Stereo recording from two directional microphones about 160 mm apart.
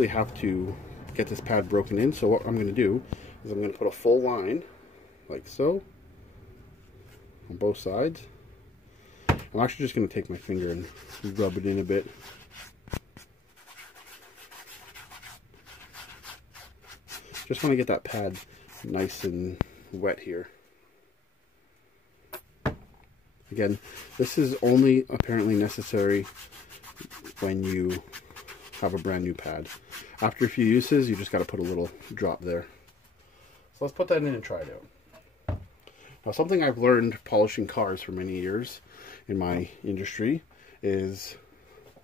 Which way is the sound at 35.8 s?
55° left (ahead or behind).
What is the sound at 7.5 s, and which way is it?
Speech, 50° left (ahead or behind).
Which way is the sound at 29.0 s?
55° left (ahead or behind).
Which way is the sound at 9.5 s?
45° left (ahead or behind).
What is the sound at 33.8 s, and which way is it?
Speech, 45° left (ahead or behind).